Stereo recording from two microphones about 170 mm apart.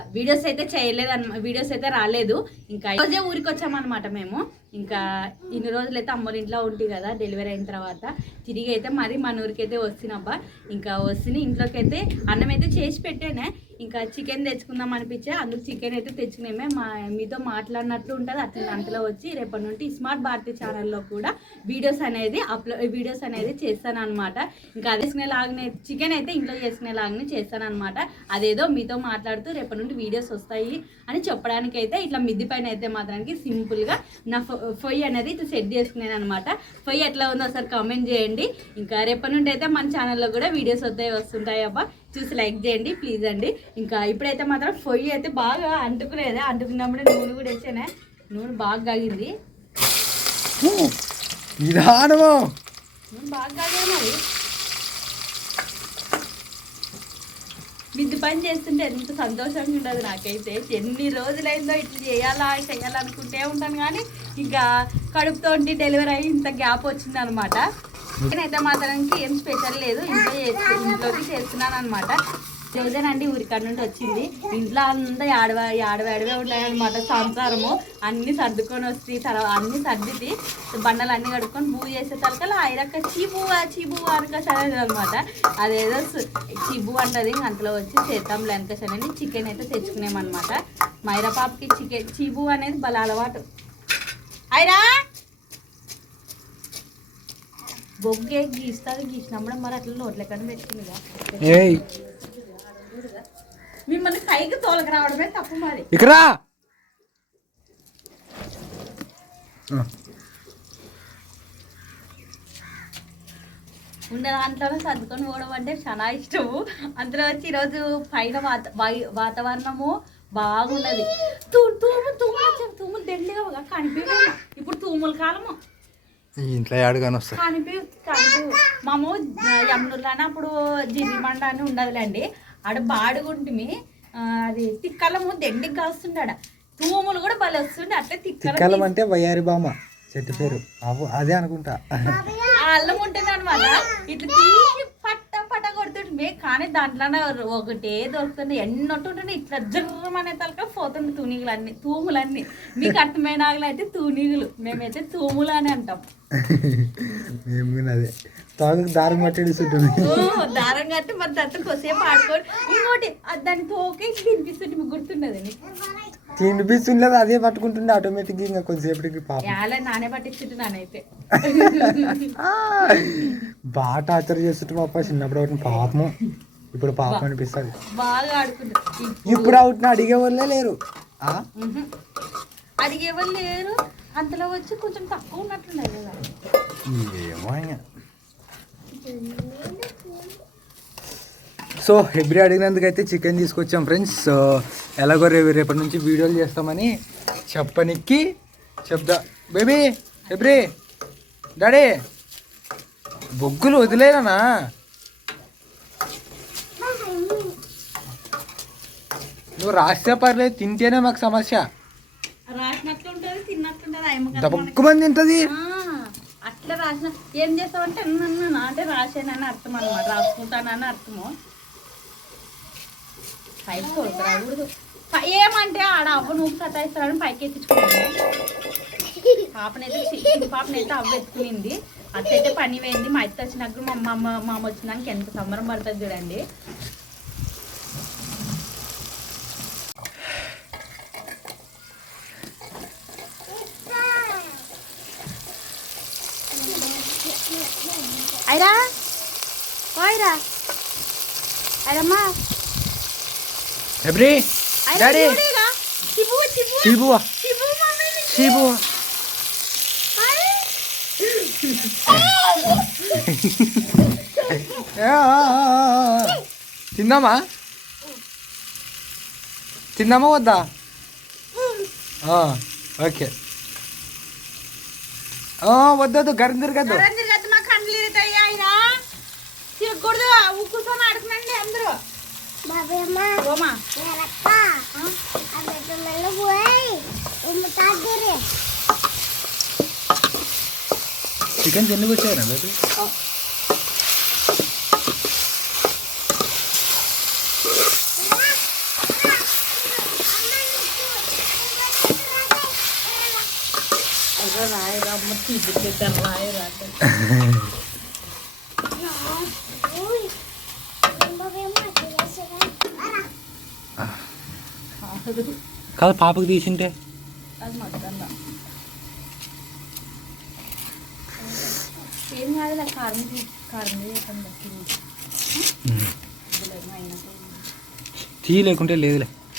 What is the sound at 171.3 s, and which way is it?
A man's voice, 20° right (ahead or behind).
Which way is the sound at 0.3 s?
10° right (ahead or behind).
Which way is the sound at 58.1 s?
10° right (ahead or behind).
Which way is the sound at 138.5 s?
15° right (ahead or behind).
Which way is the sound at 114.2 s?
10° right (ahead or behind).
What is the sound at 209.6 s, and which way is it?
Speech, 5° right (ahead or behind).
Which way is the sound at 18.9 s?
10° right (ahead or behind).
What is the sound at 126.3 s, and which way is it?
Speech, 5° left (ahead or behind).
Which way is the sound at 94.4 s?
Centre (ahead or behind).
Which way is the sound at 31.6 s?
5° right (ahead or behind).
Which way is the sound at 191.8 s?
10° right (ahead or behind).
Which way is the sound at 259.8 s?
40° right (ahead or behind).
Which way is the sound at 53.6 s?
5° right (ahead or behind).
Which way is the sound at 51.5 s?
5° right (ahead or behind).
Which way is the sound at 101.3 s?
35° right (ahead or behind).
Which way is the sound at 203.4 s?
Centre (ahead or behind).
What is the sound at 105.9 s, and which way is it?
A woman's voice, 30° right (ahead or behind).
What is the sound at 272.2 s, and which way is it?
Speech, centre (ahead or behind).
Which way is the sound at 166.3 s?
15° right (ahead or behind).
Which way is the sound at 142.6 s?
Centre (ahead or behind).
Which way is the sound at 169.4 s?
Centre (ahead or behind).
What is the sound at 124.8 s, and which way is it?
Speech, 15° right (ahead or behind).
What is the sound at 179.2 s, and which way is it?
A man's voice, 20° right (ahead or behind).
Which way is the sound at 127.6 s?
10° right (ahead or behind).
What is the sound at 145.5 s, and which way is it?
A woman's voice, 5° right (ahead or behind).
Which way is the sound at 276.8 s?
20° right (ahead or behind).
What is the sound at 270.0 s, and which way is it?
Speech, centre (ahead or behind).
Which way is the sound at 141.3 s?
15° right (ahead or behind).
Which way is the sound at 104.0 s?
35° left (ahead or behind).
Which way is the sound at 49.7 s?
5° right (ahead or behind).